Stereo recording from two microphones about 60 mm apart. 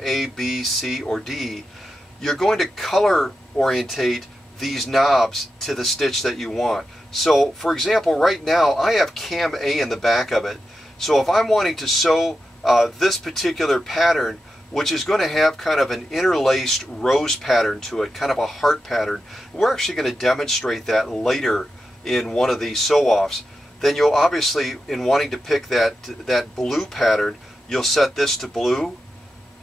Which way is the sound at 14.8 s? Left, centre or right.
Centre.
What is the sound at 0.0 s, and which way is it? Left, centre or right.
Speech, centre.